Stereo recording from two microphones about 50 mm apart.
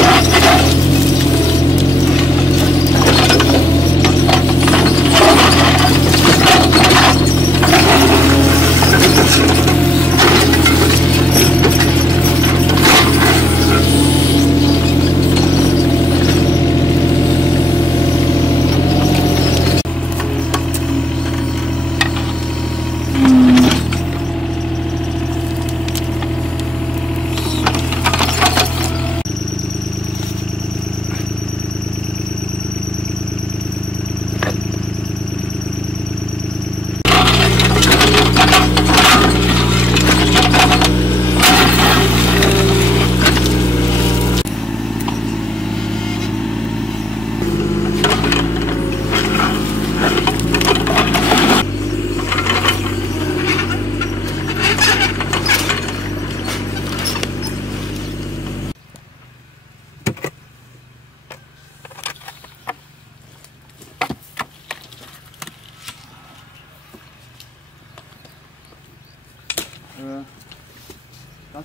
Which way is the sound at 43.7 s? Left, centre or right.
Left.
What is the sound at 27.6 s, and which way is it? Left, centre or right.
Music, right.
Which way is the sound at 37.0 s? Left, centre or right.
Centre.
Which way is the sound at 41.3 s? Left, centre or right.
Right.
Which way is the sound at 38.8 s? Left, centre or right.
Left.